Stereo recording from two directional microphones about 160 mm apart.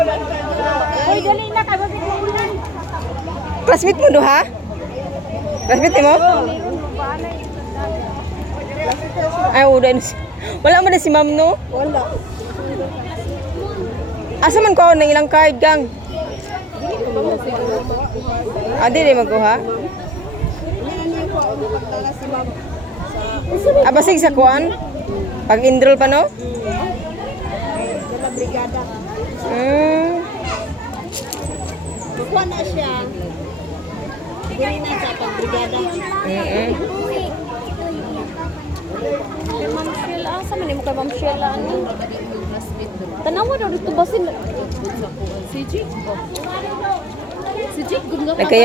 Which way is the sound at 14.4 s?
55° right (ahead or behind).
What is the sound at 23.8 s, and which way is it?
Speech, 60° right (ahead or behind).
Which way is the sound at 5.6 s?
50° right (ahead or behind).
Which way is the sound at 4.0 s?
55° right (ahead or behind).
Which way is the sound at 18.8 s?
55° right (ahead or behind).